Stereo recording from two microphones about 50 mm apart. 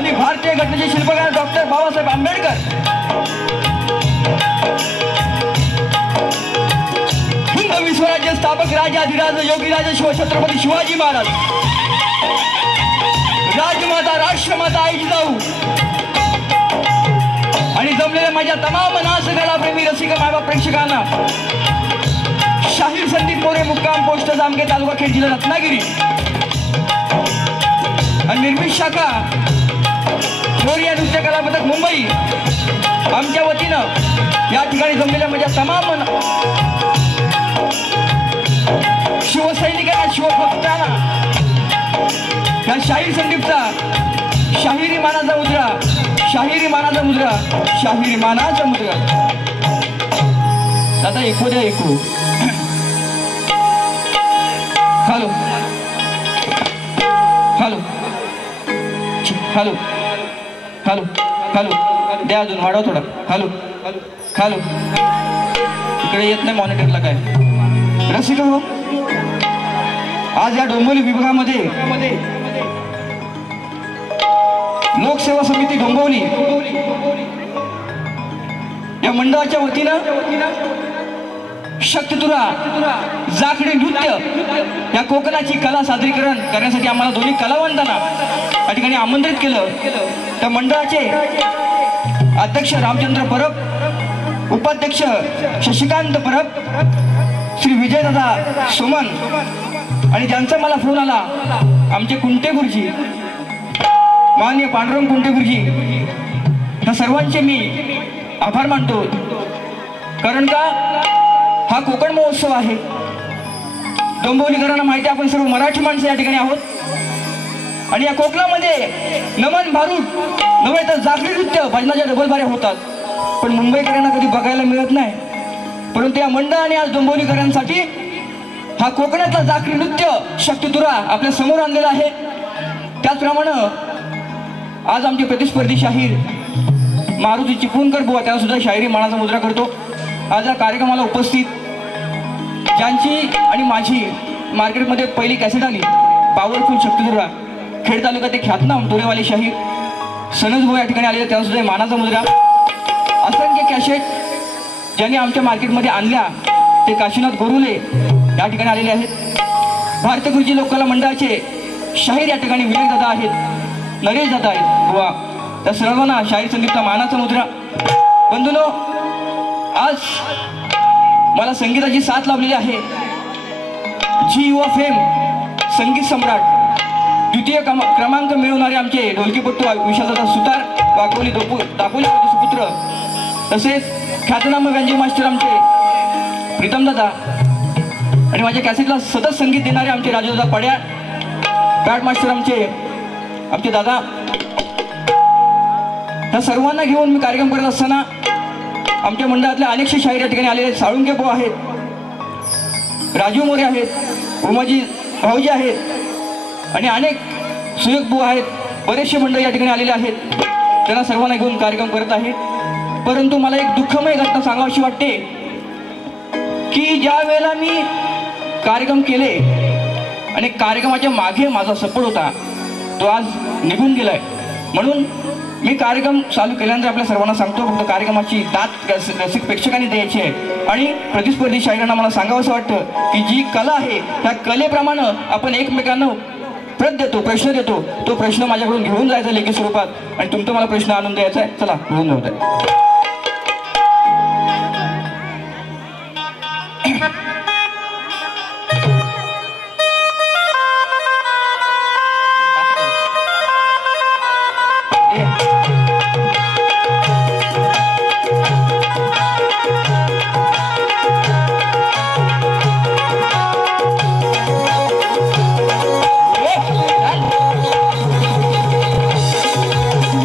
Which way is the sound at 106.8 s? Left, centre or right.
Centre.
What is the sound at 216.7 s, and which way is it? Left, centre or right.
A man's voice, centre.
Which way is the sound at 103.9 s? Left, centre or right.
Centre.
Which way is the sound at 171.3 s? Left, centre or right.
Centre.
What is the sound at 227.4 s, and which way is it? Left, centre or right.
A man's voice, centre.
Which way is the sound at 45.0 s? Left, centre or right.
Centre.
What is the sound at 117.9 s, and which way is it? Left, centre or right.
A man's voice, centre.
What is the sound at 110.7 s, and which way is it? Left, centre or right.
Music, centre.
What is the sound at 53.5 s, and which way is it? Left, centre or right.
Music, centre.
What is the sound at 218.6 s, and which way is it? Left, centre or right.
A man's voice, centre.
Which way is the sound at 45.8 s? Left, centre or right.
Centre.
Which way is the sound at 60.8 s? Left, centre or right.
Centre.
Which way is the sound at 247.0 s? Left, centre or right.
Centre.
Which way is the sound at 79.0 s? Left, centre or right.
Centre.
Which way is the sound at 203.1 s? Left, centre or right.
Centre.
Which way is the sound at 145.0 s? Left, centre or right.
Right.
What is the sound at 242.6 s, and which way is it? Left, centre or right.
Music, centre.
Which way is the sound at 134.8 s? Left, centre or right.
Centre.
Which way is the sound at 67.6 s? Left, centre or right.
Centre.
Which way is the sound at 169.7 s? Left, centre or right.
Centre.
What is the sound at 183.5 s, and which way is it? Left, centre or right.
A man's voice, centre.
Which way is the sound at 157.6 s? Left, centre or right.
Centre.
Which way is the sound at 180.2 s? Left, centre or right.
Centre.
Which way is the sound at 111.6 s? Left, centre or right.
Right.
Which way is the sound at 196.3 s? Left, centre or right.
Centre.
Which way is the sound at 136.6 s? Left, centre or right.
Centre.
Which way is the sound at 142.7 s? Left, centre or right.
Right.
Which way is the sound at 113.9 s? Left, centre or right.
Centre.